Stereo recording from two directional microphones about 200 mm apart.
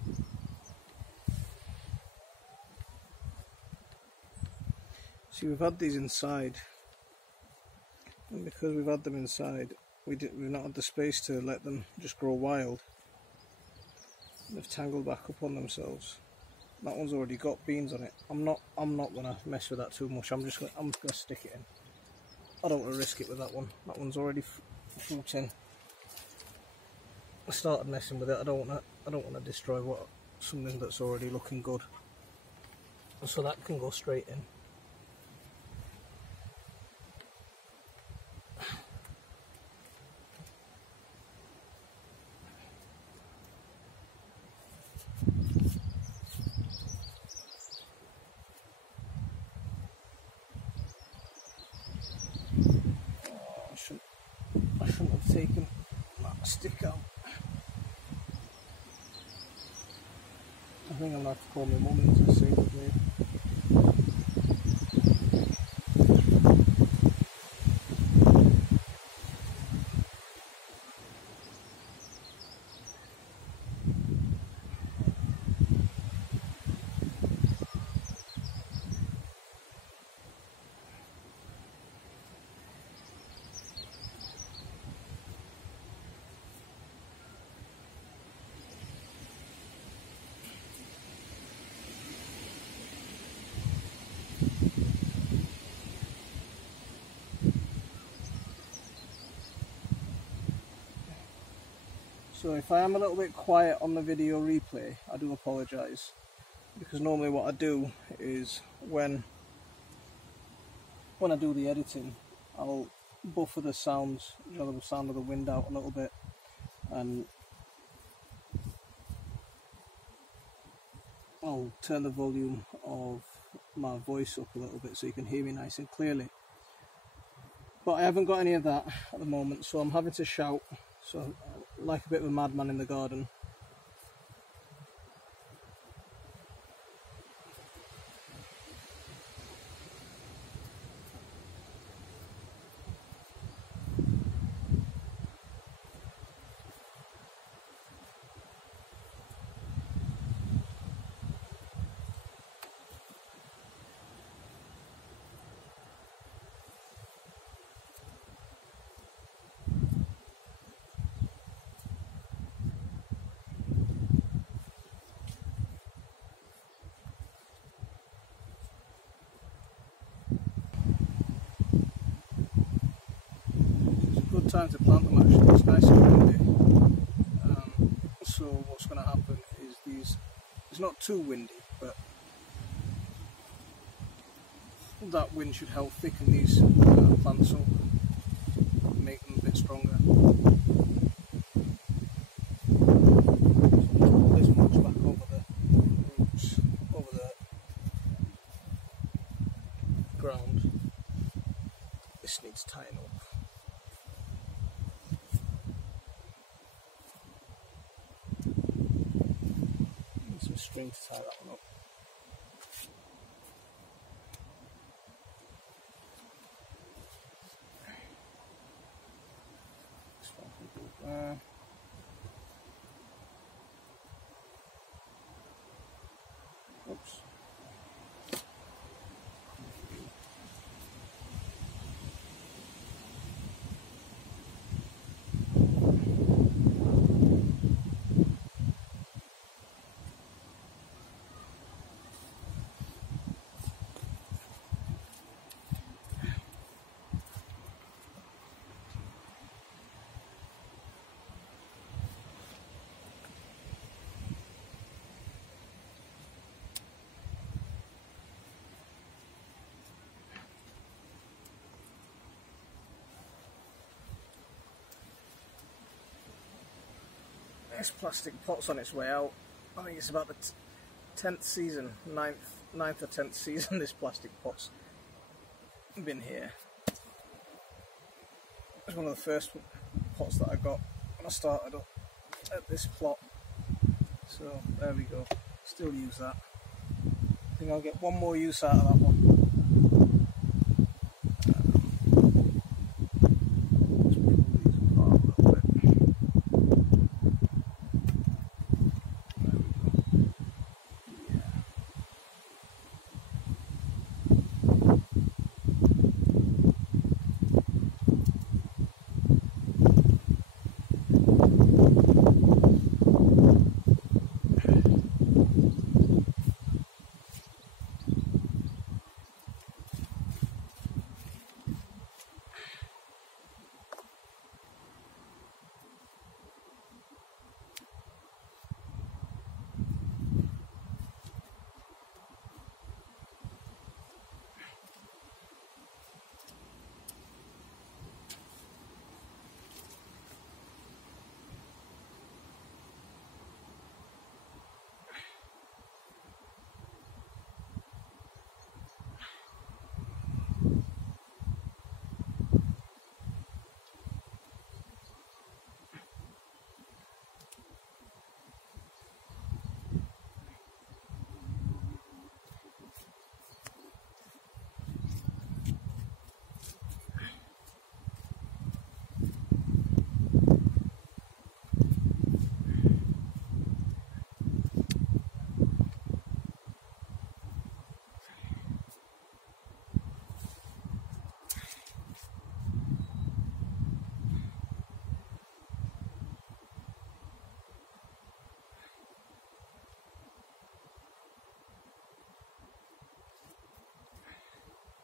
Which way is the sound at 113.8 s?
Centre (ahead or behind).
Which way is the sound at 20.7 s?
25° right (ahead or behind).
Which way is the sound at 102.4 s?
10° right (ahead or behind).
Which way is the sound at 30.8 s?
15° right (ahead or behind).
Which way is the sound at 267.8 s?
10° left (ahead or behind).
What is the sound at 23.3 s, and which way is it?
Speech, centre (ahead or behind).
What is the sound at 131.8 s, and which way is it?
Speech, 10° right (ahead or behind).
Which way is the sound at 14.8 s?
5° right (ahead or behind).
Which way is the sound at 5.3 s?
10° right (ahead or behind).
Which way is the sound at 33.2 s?
15° right (ahead or behind).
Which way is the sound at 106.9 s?
5° right (ahead or behind).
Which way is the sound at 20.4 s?
10° right (ahead or behind).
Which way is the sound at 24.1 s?
15° right (ahead or behind).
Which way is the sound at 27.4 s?
5° left (ahead or behind).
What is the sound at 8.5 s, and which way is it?
Speech, 10° right (ahead or behind).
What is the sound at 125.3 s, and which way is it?
Speech, 5° right (ahead or behind).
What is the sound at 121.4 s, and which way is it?
Speech, 10° right (ahead or behind).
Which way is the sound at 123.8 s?
10° right (ahead or behind).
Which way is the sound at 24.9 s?
35° right (ahead or behind).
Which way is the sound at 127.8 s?
10° right (ahead or behind).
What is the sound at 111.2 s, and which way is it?
Speech, 5° left (ahead or behind).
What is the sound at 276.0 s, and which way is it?
Speech, centre (ahead or behind).